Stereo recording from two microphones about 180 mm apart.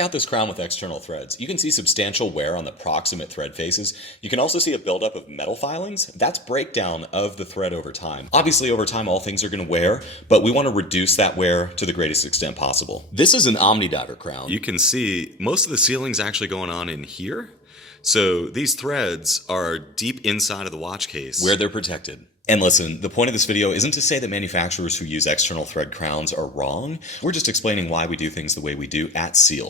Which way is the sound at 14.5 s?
5° right (ahead or behind).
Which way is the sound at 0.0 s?
30° left (ahead or behind).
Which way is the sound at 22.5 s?
45° left (ahead or behind).